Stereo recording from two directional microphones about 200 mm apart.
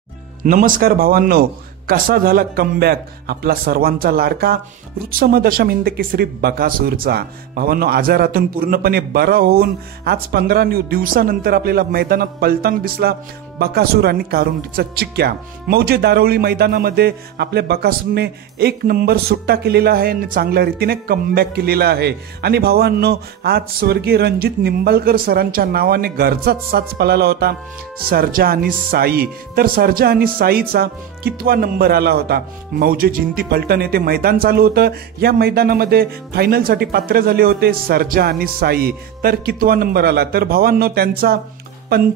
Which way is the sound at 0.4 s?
45° right (ahead or behind).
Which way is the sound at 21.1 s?
50° right (ahead or behind).